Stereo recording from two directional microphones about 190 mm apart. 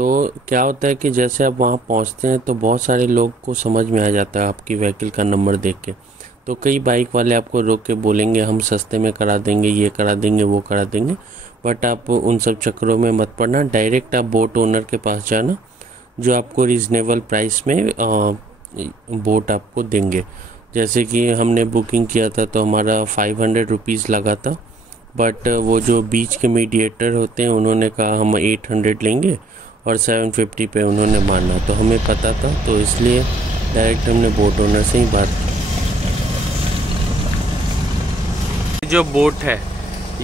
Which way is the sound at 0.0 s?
45° right (ahead or behind).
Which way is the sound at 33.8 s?
45° right (ahead or behind).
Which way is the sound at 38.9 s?
5° right (ahead or behind).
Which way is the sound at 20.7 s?
45° right (ahead or behind).